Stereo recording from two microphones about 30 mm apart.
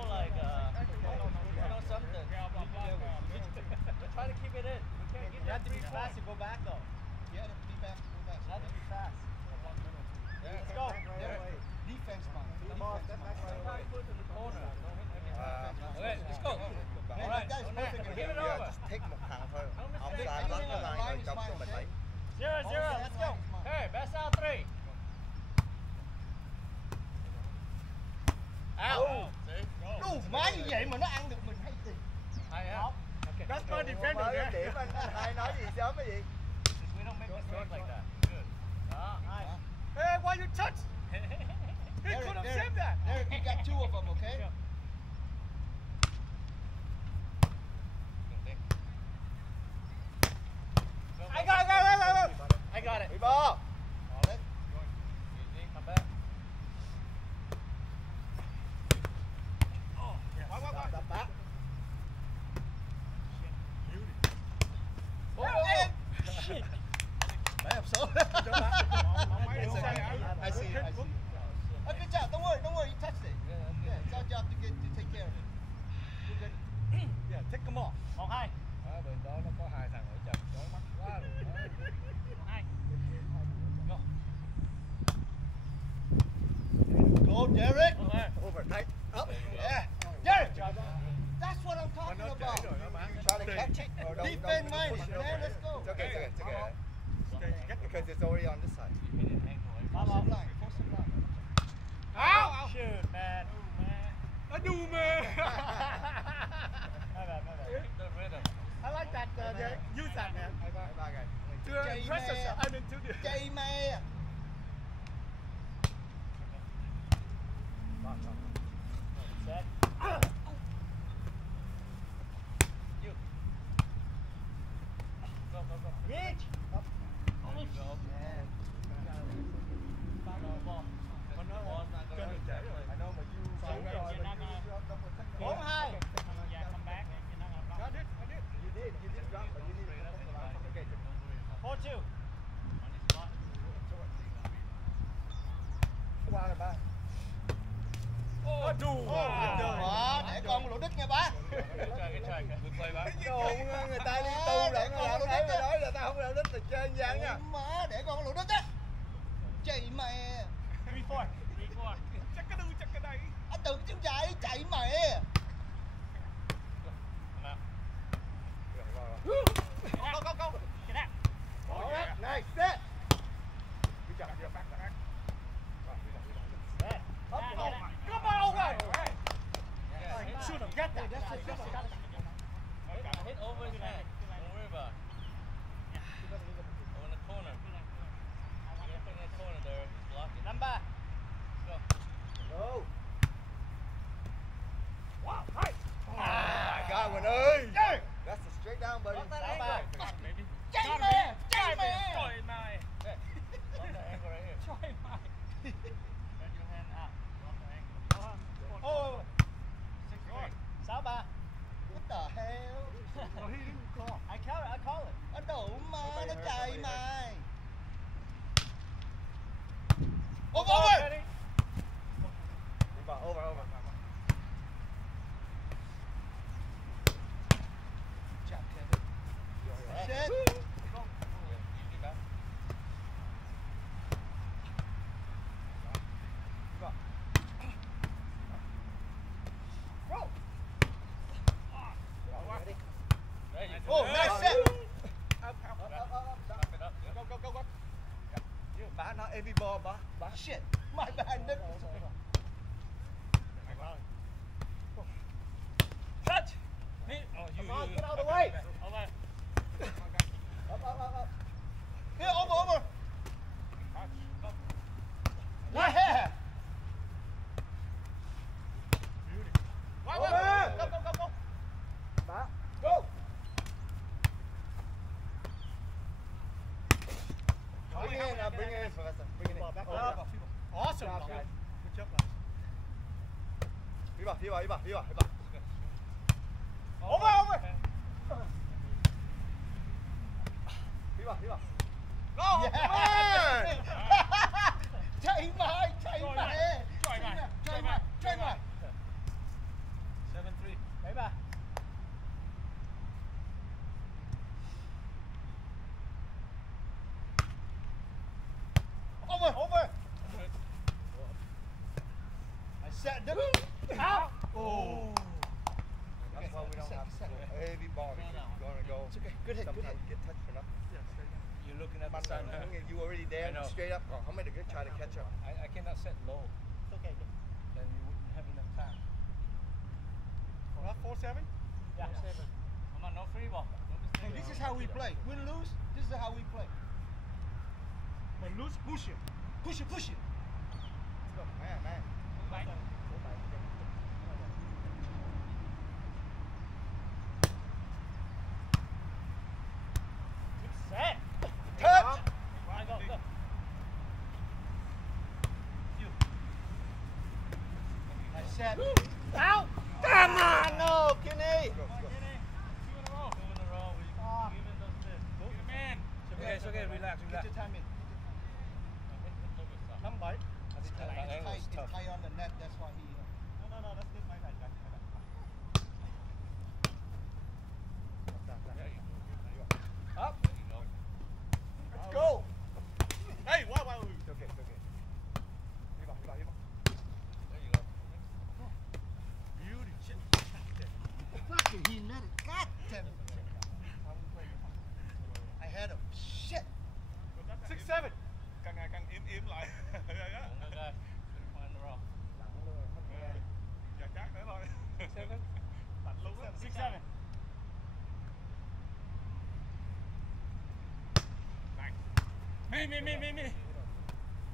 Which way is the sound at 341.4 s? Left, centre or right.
Centre.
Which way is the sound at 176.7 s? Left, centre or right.
Centre.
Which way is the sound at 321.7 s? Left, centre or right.
Centre.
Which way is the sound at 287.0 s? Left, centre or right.
Centre.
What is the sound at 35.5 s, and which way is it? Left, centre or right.
Speech, centre.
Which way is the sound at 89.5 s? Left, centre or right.
Centre.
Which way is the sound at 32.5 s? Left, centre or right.
Centre.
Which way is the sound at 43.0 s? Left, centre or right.
Centre.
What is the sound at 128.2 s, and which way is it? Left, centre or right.
Vehicle, centre.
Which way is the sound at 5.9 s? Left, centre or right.
Left.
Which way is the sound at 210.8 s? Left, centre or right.
Centre.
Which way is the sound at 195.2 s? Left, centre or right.
Centre.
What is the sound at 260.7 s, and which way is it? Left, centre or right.
Vehicle, centre.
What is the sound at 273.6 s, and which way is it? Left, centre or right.
Basketball bounce, centre.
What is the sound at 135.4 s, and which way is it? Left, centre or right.
Basketball bounce, centre.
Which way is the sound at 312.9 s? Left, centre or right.
Centre.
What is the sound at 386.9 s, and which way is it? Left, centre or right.
Basketball bounce, centre.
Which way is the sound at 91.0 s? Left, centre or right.
Centre.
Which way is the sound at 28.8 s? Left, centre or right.
Centre.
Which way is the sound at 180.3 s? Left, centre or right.
Centre.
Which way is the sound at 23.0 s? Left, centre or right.
Centre.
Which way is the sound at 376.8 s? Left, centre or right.
Centre.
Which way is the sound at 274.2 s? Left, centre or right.
Centre.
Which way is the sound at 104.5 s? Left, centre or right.
Centre.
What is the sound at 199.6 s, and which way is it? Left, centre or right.
Vehicle, centre.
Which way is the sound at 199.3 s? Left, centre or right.
Centre.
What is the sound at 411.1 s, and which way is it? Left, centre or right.
Basketball bounce, right.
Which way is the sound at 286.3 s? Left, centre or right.
Centre.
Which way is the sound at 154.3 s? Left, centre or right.
Centre.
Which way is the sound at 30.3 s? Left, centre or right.
Centre.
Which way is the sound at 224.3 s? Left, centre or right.
Right.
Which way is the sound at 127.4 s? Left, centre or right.
Centre.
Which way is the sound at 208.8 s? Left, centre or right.
Centre.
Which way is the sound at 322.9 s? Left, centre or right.
Centre.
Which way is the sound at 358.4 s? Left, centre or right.
Centre.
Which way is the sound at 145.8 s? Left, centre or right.
Centre.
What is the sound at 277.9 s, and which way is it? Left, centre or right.
Speech, centre.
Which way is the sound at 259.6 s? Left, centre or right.
Centre.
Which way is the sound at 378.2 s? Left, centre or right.
Centre.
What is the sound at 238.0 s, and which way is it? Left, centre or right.
Basketball bounce, centre.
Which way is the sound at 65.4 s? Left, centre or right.
Centre.